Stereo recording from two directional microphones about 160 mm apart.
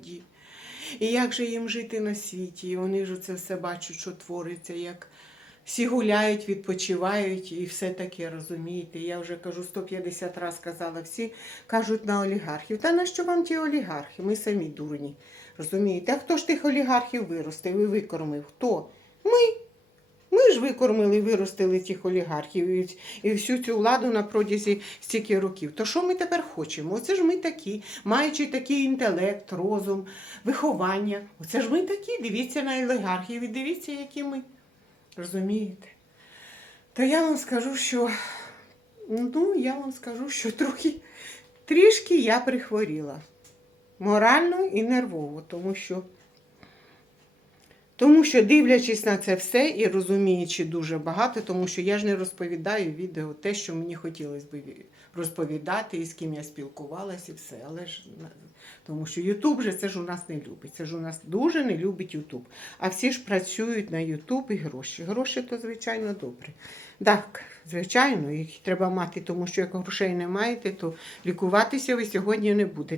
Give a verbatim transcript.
І як же їм жити на світі? І вони ж це все бачать, що твориться, як всі гуляють, відпочивають і все таке, розумієте. Я вже кажу, сто п'ятдесят разів казала, всі кажуть на олігархів. Та на що вам ті олігархи? Ми самі дурні, розумієте. А хто ж тих олігархів виростив і викормив? Хто? Ми. Ми ж викормили і виростили тих олігархів і, і всю цю владу на протязі стільки років. То що ми тепер хочемо? Оце ж ми такі, маючи такий інтелект, розум, виховання. Оце ж ми такі, дивіться на олігархів і дивіться, які ми. Розумієте? То я вам скажу, що, ну, я вам скажу, що трохи, трішки я прихворіла. Морально і нервово, тому що Тому що, дивлячись на це все і розуміючи дуже багато, тому що я ж не розповідаю відео те, що мені хотілося б розповідати, і з ким я спілкувалася, і все. Але ж, тому що Ютуб же це ж у нас не любить. Це ж у нас дуже не любить Ютуб. А всі ж працюють на Ютуб і гроші. Гроші то, звичайно, добре. Так, звичайно, їх треба мати, тому що як грошей не маєте, то лікуватися ви сьогодні не будете.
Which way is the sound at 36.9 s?
15° left (ahead or behind).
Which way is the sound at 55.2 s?
5° right (ahead or behind).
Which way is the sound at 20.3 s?
20° left (ahead or behind).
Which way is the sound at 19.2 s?
20° left (ahead or behind).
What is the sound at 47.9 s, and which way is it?
A woman's voice, 10° left (ahead or behind).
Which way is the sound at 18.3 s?
20° left (ahead or behind).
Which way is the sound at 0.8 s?
5° right (ahead or behind).